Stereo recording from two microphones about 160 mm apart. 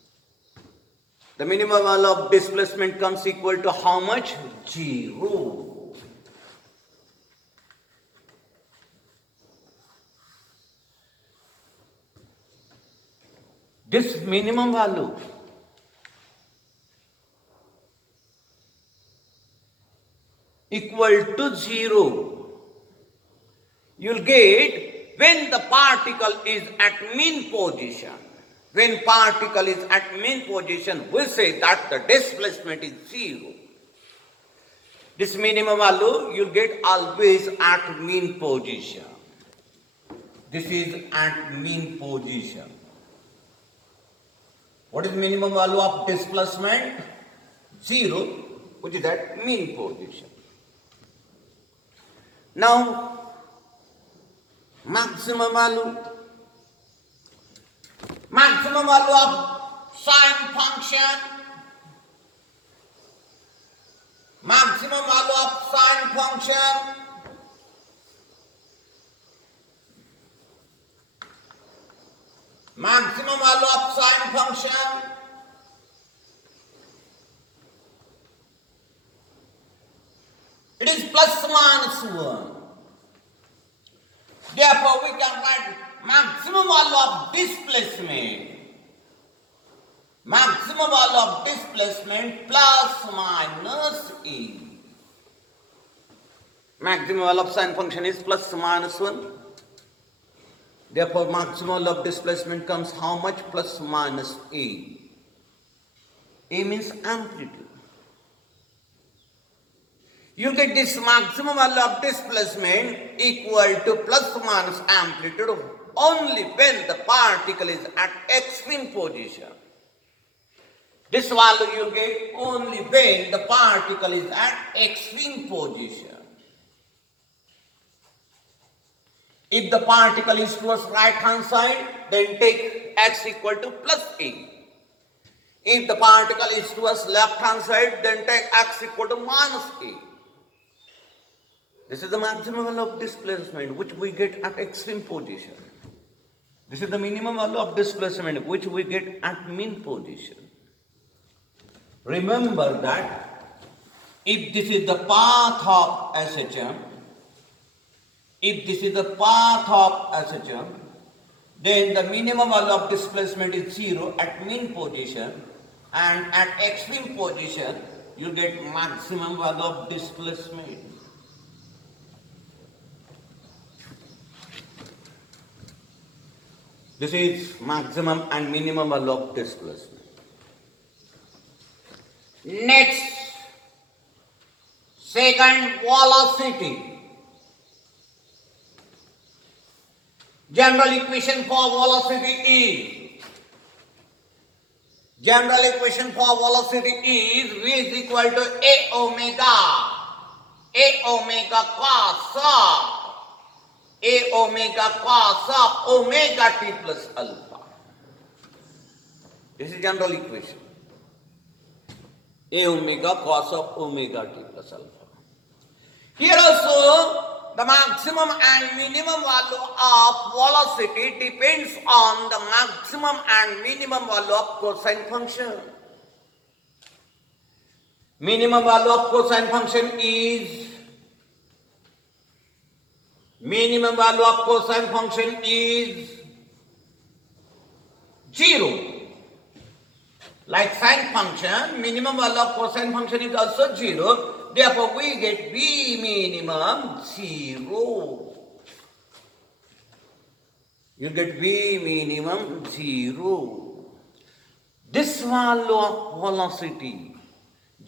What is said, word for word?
The minimum value of displacement comes equal to how much? Zero. This minimum value equal to zero, you will get when the particle is at mean position. When particle is at mean position, we say that the displacement is zero. This minimum value you will get always at mean position. This is at mean position. What is minimum value of displacement? Zero, which is at mean position. Now, maximum value. Maximum value of sine function. Maximum value of sine function. Maximum value of sine function. It is plus minus one. Therefore, we can write maximum value of displacement. Maximum value of displacement plus minus e. Maximum value of sine function is plus minus one. Therefore, maximum value of displacement comes how much? Plus minus a. A means amplitude. You get this maximum value of displacement equal to plus minus amplitude only when the particle is at extreme position. This value you get only when the particle is at extreme position. If the particle is towards right hand side, then take x equal to plus a. If the particle is towards left hand side, then take x equal to minus a. This is the maximum value of displacement which we get at extreme position. This is the minimum value of displacement which we get at mean position. Remember that if this is the path of S H M, if this is the path of S H M, then the minimum value of displacement is zero at mean position, and at extreme position you get maximum value of displacement. This is maximum and minimum value of displacement. Next, second, velocity. General equation for velocity is, general equation for velocity is V is equal to A omega, A omega cos of, A omega cos of omega t plus alpha. This is general equation. A omega cos of omega t plus alpha. Here also the maximum and minimum value of velocity depends on the maximum and minimum value of cosine function. Minimum value of cosine function is Minimum value of cosine function is zero. Like sine function, minimum value of cosine function is also zero. Therefore, we get V minimum zero. You get V minimum zero. This value of velocity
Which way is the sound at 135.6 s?
20° left (ahead or behind).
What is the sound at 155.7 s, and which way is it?
A man's voice, 20° right (ahead or behind).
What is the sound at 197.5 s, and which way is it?
A man's voice, 5° right (ahead or behind).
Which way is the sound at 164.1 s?
35° right (ahead or behind).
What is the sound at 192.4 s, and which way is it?
A man's voice, 20° right (ahead or behind).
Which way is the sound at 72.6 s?
30° right (ahead or behind).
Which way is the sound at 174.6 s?
5° left (ahead or behind).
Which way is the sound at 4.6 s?
15° right (ahead or behind).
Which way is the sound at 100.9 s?
20° left (ahead or behind).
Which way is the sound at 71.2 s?
25° right (ahead or behind).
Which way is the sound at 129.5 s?
20° right (ahead or behind).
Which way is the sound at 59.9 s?
35° right (ahead or behind).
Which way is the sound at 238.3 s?
Centre (ahead or behind).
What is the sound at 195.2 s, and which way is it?
A man's voice, 25° right (ahead or behind).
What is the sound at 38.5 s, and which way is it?
A man's voice, centre (ahead or behind).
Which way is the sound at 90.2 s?
35° right (ahead or behind).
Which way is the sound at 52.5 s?
20° left (ahead or behind).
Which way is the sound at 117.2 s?
20° left (ahead or behind).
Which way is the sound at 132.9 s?
5° right (ahead or behind).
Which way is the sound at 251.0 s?
25° right (ahead or behind).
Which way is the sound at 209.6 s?
20° left (ahead or behind).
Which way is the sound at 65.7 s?
25° right (ahead or behind).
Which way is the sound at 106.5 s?
15° left (ahead or behind).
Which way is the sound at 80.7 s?
20° right (ahead or behind).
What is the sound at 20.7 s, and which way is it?
A man's voice, centre (ahead or behind).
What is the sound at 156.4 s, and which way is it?
A man's voice, 35° right (ahead or behind).